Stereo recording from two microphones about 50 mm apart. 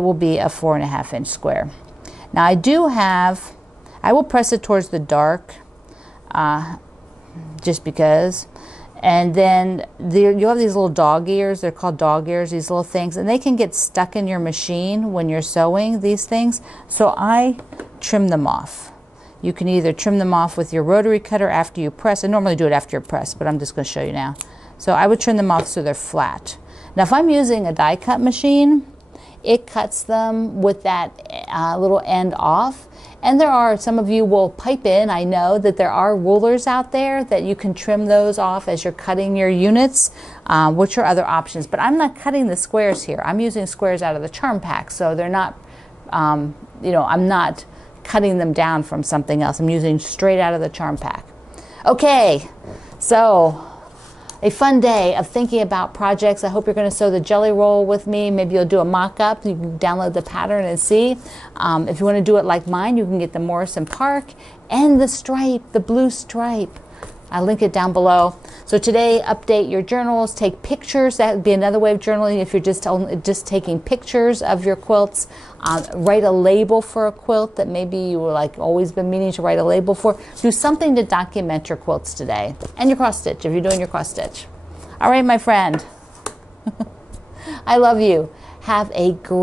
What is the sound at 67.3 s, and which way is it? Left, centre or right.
A woman's voice, centre.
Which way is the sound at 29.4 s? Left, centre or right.
Centre.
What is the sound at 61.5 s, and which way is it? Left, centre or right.
A woman's voice, centre.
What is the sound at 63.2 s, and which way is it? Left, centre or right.
A woman's voice, right.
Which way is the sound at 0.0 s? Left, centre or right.
Centre.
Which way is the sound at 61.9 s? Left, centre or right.
Centre.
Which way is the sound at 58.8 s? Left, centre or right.
Centre.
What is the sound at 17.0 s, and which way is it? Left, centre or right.
Speech, right.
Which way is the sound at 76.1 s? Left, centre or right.
Centre.